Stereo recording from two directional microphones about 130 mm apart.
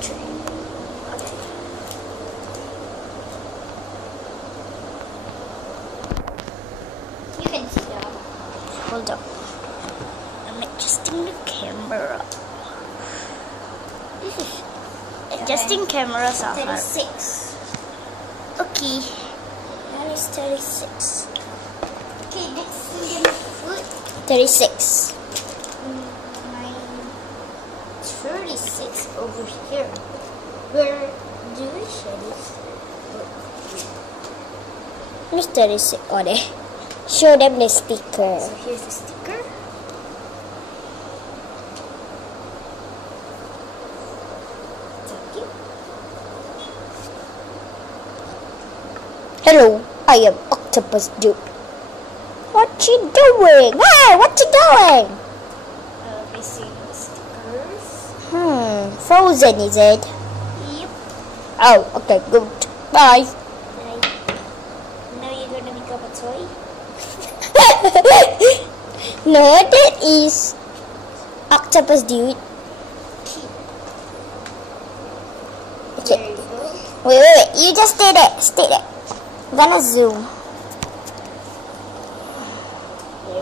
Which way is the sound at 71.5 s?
50° left (ahead or behind).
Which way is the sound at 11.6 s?
10° left (ahead or behind).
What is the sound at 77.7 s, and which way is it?
A child's voice, 25° left (ahead or behind).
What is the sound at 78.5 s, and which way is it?
A child's voice, 35° left (ahead or behind).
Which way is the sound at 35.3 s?
55° left (ahead or behind).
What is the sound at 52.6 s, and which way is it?
Speech, 20° left (ahead or behind).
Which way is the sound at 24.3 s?
50° left (ahead or behind).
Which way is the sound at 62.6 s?
30° left (ahead or behind).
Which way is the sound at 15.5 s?
15° left (ahead or behind).